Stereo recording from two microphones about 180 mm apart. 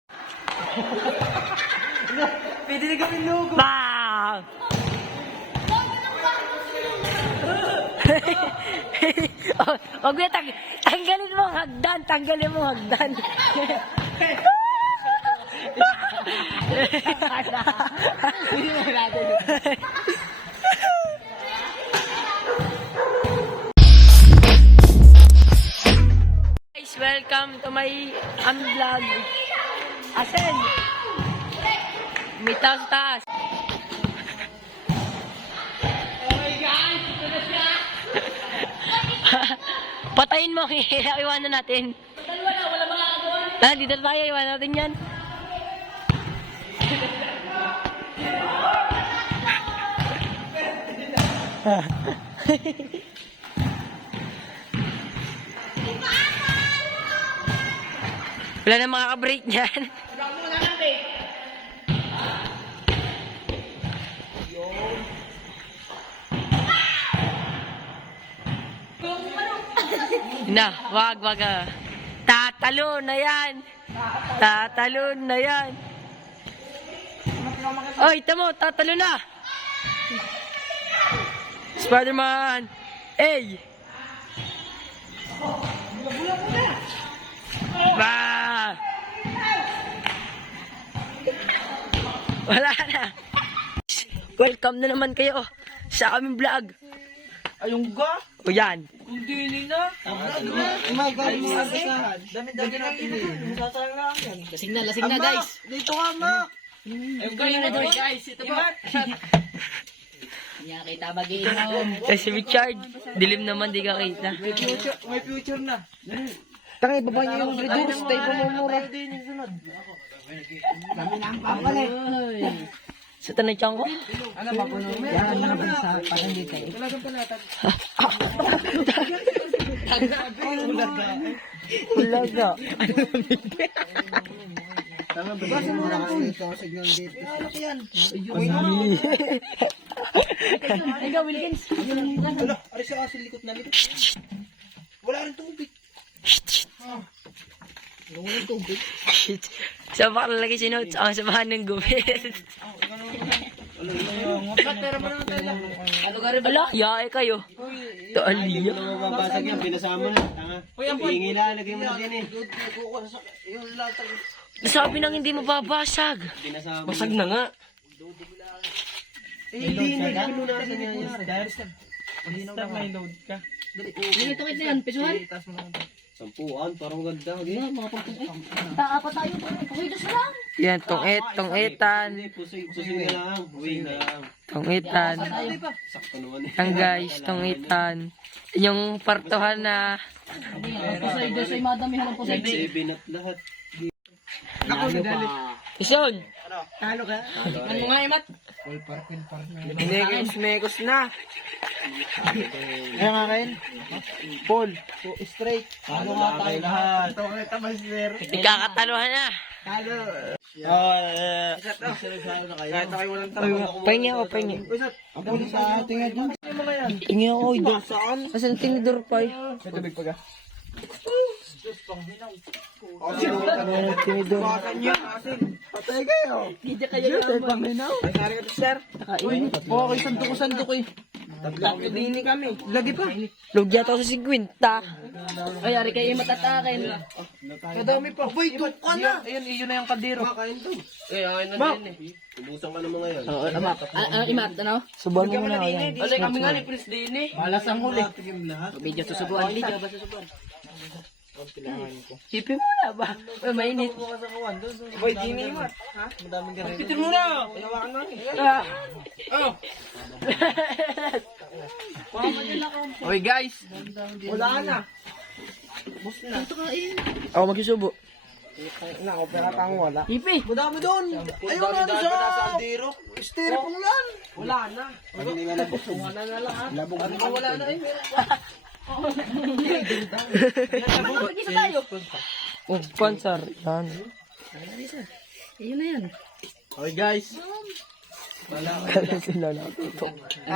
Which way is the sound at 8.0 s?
10° right (ahead or behind).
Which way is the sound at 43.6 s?
20° left (ahead or behind).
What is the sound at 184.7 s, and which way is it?
Speech, 10° left (ahead or behind).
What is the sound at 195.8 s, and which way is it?
Speech, 30° left (ahead or behind).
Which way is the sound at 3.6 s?
15° right (ahead or behind).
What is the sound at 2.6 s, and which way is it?
Speech, 15° right (ahead or behind).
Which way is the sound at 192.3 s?
45° left (ahead or behind).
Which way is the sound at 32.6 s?
10° right (ahead or behind).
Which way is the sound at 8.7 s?
10° right (ahead or behind).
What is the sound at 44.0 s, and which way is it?
Speech, 35° left (ahead or behind).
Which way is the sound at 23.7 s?
Centre (ahead or behind).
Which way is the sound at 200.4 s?
15° left (ahead or behind).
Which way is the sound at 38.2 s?
Centre (ahead or behind).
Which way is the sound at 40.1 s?
15° left (ahead or behind).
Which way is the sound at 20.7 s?
15° right (ahead or behind).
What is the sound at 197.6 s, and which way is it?
Speech, 45° right (ahead or behind).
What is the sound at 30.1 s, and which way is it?
A woman's voice, 10° right (ahead or behind).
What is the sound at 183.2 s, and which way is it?
Speech, 40° left (ahead or behind).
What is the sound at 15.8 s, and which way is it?
Snicker, 5° right (ahead or behind).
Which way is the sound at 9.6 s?
Centre (ahead or behind).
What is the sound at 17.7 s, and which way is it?
Snicker, 15° left (ahead or behind).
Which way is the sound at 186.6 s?
10° left (ahead or behind).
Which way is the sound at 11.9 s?
15° left (ahead or behind).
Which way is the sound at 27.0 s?
Centre (ahead or behind).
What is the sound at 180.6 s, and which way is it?
Speech, 10° left (ahead or behind).